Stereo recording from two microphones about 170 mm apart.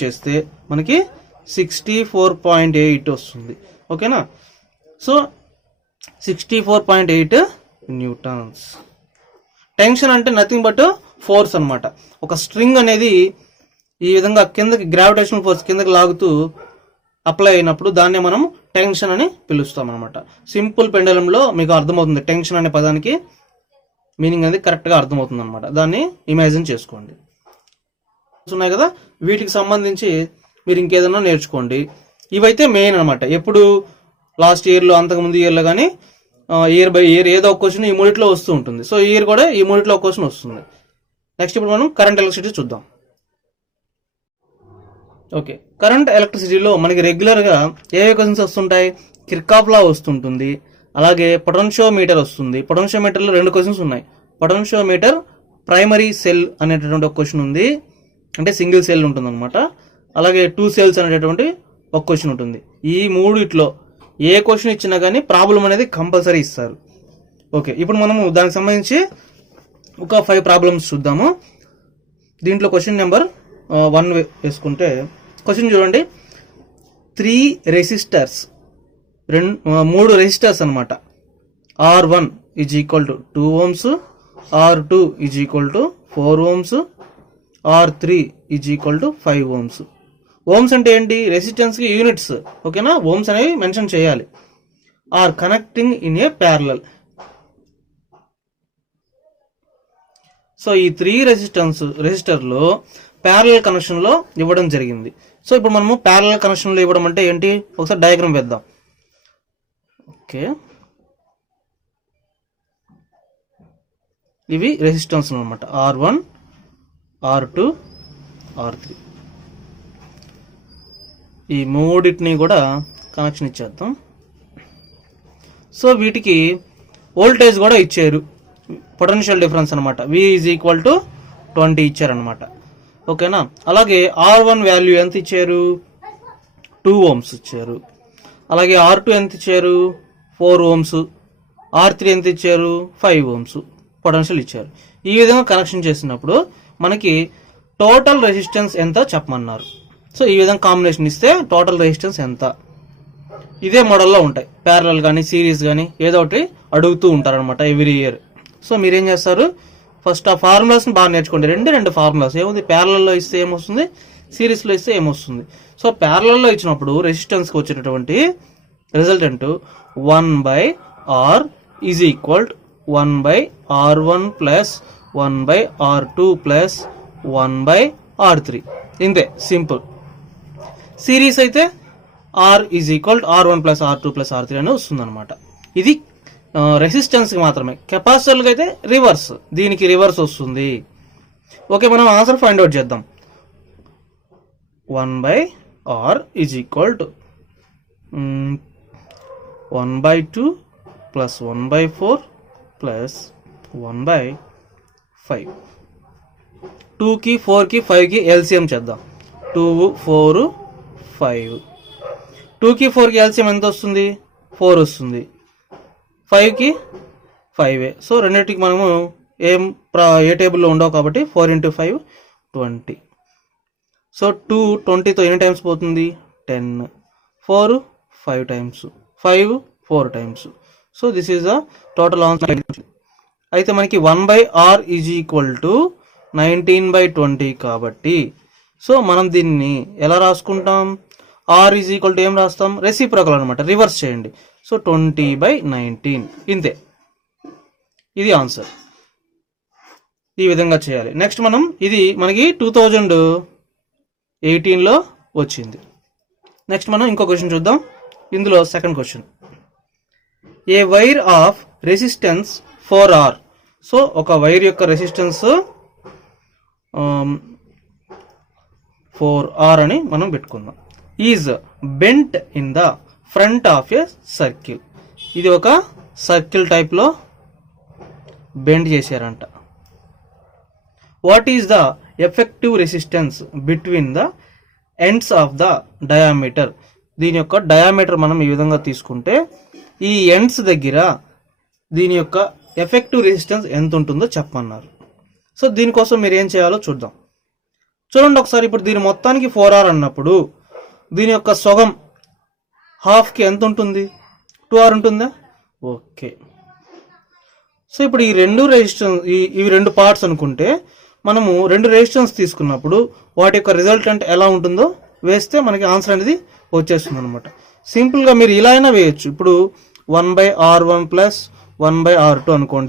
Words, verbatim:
చేస్తే మనకి sixty four point eight వస్తుంది. ఓకేనా, so sixty four point eight Newton's. Tension అంటే నథింగ్ బట్ ఫోర్స్ అనమాట. ఒక స్ట్రింగ్ అనేది ఈ విధంగా కిందకి గ్రావిటేషనల్ ఫోర్స్ కిందకి లాగుతూ అప్లై అయినప్పుడు దాన్నే మనం టెన్షన్ అని పిలుస్తాం అనమాట. సింపుల్ పెండలంలో మీకు అర్థమవుతుంది టెన్షన్ అనే పదానికి మీనింగ్ అనేది కరెక్ట్గా అర్థమవుతుంది అనమాట. దాన్ని ఇమాజిన్ చేసుకోండి. ఉన్నాయి కదా, వీటికి సంబంధించి మీరు ఇంకేదన్నా నేర్చుకోండి. ఇవైతే మెయిన్ అనమాట. ఎప్పుడు లాస్ట్ ఇయర్లో అంతకుముందు ఇయర్లో కానీ ఇయర్ బై ఇయర్ ఏదో ఒక క్వశ్చన్ ఈ మూడిట్లో వస్తూ ఉంటుంది. సో ఈ ఇయర్ కూడా ఈ మూడిట్లో ఒక క్వశ్చన్ వస్తుంది. నెక్స్ట్ ఇప్పుడు మనం కరెంట్ ఎలక్ట్రిసిటీ చూద్దాం. ఓకే, కరెంట్ ఎలక్ట్రిసిటీలో మనకి రెగ్యులర్గా ఏ క్వశ్చన్స్ వస్తుంటాయి? కిర్చాఫ్ లా వస్తుంటుంది, అలాగే పొటెన్షియోమీటర్ వస్తుంది. పొటెన్షియోమీటర్లో రెండు క్వశ్చన్స్ ఉన్నాయి. పొటెన్షియోమీటర్ ప్రైమరీ సెల్ అనేటటువంటి ఒక క్వశ్చన్ ఉంది, అంటే సింగిల్ సెల్ ఉంటుంది అనమాట. అలాగే టూ సెల్స్ అనేటటువంటి ఒక క్వశ్చన్ ఉంటుంది. ఈ మూడిట్లో ఏ క్వశ్చన్ ఇచ్చినా కానీ ప్రాబ్లం అనేది కంపల్సరీ ఇస్తారు. ఓకే, ఇప్పుడు మనము దానికి సంబంధించి ఒక ఫైవ్ ప్రాబ్లమ్స్ చూద్దాము. దీంట్లో క్వశ్చన్ నెంబర్ వన్ వేసుకుంటే క్వశ్చన్ చూడండి. త్రీ రెసిస్టర్స్ రెండు మూడు రెసిస్టర్స్ అనమాట. Are one is equal to two ohms, are two is equal to four ohms, are three is equal to five ohms. Ohm's అంటే ఏంటి? రెసిస్టెన్స్కి units. ఓకేనా, ఓమ్స్ అనేవి mention చేయాలి. Are connecting in a parallel. So ఈ three resistance రెసిస్టర్లో parallel కనెక్షన్లో ఇవ్వడం జరిగింది. సో ఇప్పుడు మనము ప్యారలల్ కనెక్షన్లో ఇవ్వడం అంటే ఏంటి? ఒకసారి డయాగ్రామ్ వేద్దాం. ఓకే, ఇవి రెసిస్టెన్స్ అనమాట. Are one, are two, are three. ఈ మూడింటిని కూడా కనెక్షన్ ఇచ్చేద్దాం. సో వీటికి వోల్టేజ్ కూడా ఇచ్చారు. పొటెన్షియల్ డిఫరెన్స్ అనమాట. వి ఈజ్ ఈక్వల్ టు ట్వంటీ ఇచ్చారనమాట. ఓకేనా, అలాగే ఆర్ వన్ వాల్యూ ఎంత ఇచ్చారు? టూ ఓమ్స్ ఇచ్చారు. అలాగే ఆర్ టూ ఎంత ఇచ్చారు? Four ohms. ఆర్ త్రీ ఎంత ఇచ్చారు? ఫైవ్ ఓమ్స్ పొటెన్షియల్ ఇచ్చారు. ఈ విధంగా కనెక్షన్ చేసినప్పుడు మనకి టోటల్ రెసిస్టెన్స్ ఎంత చెప్పమన్నారు. సో ఈ విధంగా కాంబినేషన్ ఇస్తే టోటల్ రెసిస్టెన్స్ ఎంత? ఇదే మోడల్లో ఉంటాయి. ప్యారలల్ కానీ సిరీస్ కానీ ఏదో ఒకటి అడుగుతూ ఉంటారనమాట ఎవ్రీ ఇయర్. సో మీరేం చేస్తారు? ఫస్ట్ ఆ ఫార్ములాస్ని బాగా నేర్చుకోండి. రెండు రెండు ఫార్ములాస్ ఏముంది? ప్యారలల్లో ఇస్తే ఏమొస్తుంది, సిరీస్లో ఇస్తే ఏమొస్తుంది. సో ప్యారలల్లో ఇచ్చినప్పుడు రెసిస్టెన్స్కి వచ్చేటటువంటి resultant one by are is equal one by are one plus one by are two plus one by are three. ఇంతే, సింపుల్. సిరీస్ అయితే are is equal are one plus are two plus are three అని వస్తుంది అనమాట. ఇది రెసిస్టెన్స్కి మాత్రమే. కెపాసిటర్కి అయితే reverse, దీనికి reverse వస్తుంది. ఓకే, మనం ఆన్సర్ ఫైండ్ అవుట్ చేద్దాం. One by are is equal to one by two plus one by four plus one by five. టూకి ఫోర్కి ఫైవ్కి ఎల్సిఎం చేద్దాం. Two four five. టూకి ఫోర్కి ఎల్సిఎం ఎంత వస్తుంది? ఫోర్ వస్తుంది. ఫైవ్కి ఫైవే. సో రెండింటికి మనము ఏం ఏ టేబుల్లో ఉండవు కాబట్టి four into five twenty. So two ట్వంటీతో ఎన్ని టైమ్స్ పోతుంది? Ten. Four five times, five four times. So this is the total answer. అయితే మనకి one by are is equal to nineteen by twenty కాబట్టి సో మనం దీన్ని ఎలా రాసుకుంటాం? ఆర్ ఈజ్ ఈక్వల్ టు ఏం రాస్తాం? రెసిప్రోకల్ అనమాట, రివర్స్ చేయండి. So twenty by nineteen. ఇంతే, ఇది ఆన్సర్. ఈ విధంగా చేయాలి. నెక్స్ట్ మనం ఇది మనకి టూ థౌజండ్ ఎయిటీన్లో వచ్చింది. నెక్స్ట్ మనం ఇంకో క్వశ్చన్ చూద్దాం. ఇందులో second question, A wire of resistance four are. So ఒక వైర్ యొక్క రెసిస్టెన్స్ ఫోర్ ఆర్ అని మనం పెట్టుకుందాం. Is bent in the front of a circle. ఇది ఒక సర్కిల్ టైప్లో బెండ్ చేశారంట. What is the effective resistance between the ends of the diameter. దీని యొక్క డయామీటర్ మనం ఈ విధంగా తీసుకుంటే ఈ ఎండ్స్ దగ్గర దీని యొక్క ఎఫెక్టివ్ రెసిస్టెన్స్ ఎంత ఉంటుందో చెప్పమన్నారు. సో దీనికోసం మీరు ఏం చేయాలో చూద్దాం. చూడండి ఒకసారి. ఇప్పుడు దీని మొత్తానికి ఫోర్ ఆర్ అన్నప్పుడు దీని యొక్క సగం హాఫ్కి ఎంత ఉంటుంది? టూ ఆర్ ఉంటుందా? ఓకే. సో ఇప్పుడు ఈ రెండు రెసిస్టెన్స్ ఈ ఇవి రెండు పార్ట్స్ అనుకుంటే మనము రెండు రెసిస్టెన్స్ తీసుకున్నప్పుడు వాటి యొక్క రిజల్టెంట్ ఎలా ఉంటుందో వేస్తే మనకి ఆన్సర్ అనేది వచ్చేస్తుంది అనమాట. సింపుల్గా మీరు ఇలా అయినా వేయచ్చు. ఇప్పుడు one by are one plus one by are two అనుకోండి.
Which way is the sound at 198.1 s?
55° right (ahead or behind).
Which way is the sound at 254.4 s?
40° right (ahead or behind).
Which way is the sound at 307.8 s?
35° right (ahead or behind).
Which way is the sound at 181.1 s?
45° right (ahead or behind).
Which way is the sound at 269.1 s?
45° right (ahead or behind).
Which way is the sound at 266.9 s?
45° right (ahead or behind).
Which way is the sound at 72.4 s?
60° right (ahead or behind).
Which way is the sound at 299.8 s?
40° right (ahead or behind).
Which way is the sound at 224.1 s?
45° right (ahead or behind).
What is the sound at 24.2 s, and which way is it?
Speech, 40° right (ahead or behind).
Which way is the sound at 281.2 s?
45° right (ahead or behind).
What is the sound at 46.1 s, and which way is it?
Speech, 50° right (ahead or behind).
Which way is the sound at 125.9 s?
50° right (ahead or behind).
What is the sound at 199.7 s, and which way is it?
Speech, 45° right (ahead or behind).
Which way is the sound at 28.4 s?
35° right (ahead or behind).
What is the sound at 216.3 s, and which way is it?
Speech, 40° right (ahead or behind).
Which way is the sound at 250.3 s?
45° right (ahead or behind).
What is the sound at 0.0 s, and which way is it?
Speech, 40° right (ahead or behind).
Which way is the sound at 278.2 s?
40° right (ahead or behind).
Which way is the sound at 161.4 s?
40° right (ahead or behind).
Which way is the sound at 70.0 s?
50° right (ahead or behind).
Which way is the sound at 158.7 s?
50° right (ahead or behind).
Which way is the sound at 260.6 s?
50° right (ahead or behind).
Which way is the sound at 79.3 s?
55° right (ahead or behind).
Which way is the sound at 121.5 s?
45° right (ahead or behind).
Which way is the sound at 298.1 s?
40° right (ahead or behind).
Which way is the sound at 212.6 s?
45° right (ahead or behind).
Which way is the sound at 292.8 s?
45° right (ahead or behind).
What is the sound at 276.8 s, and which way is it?
A man's voice, 40° right (ahead or behind).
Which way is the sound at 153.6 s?
45° right (ahead or behind).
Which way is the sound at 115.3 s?
45° right (ahead or behind).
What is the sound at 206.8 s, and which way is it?
Speech, 45° right (ahead or behind).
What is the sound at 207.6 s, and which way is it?
Speech, 45° right (ahead or behind).